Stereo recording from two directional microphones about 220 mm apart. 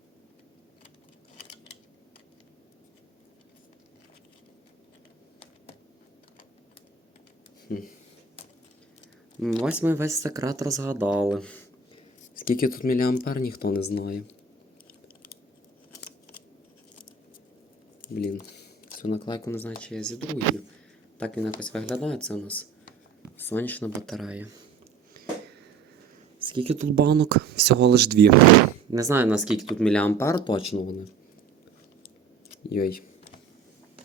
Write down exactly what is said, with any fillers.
Ось ми весь секрет розгадали. Скільки тут міліампер, ніхто не знає. Блін, цю наклейку не знаю, чи я зідру її. Так він якось виглядає, це у нас сонячна батарея. Скільки тут банок? Всього лиш дві. Не знаю, наскільки тут міліампер точно вони. Йой.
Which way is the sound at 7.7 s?
40° left (ahead or behind).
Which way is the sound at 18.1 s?
45° left (ahead or behind).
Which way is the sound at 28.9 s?
15° right (ahead or behind).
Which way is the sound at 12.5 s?
40° left (ahead or behind).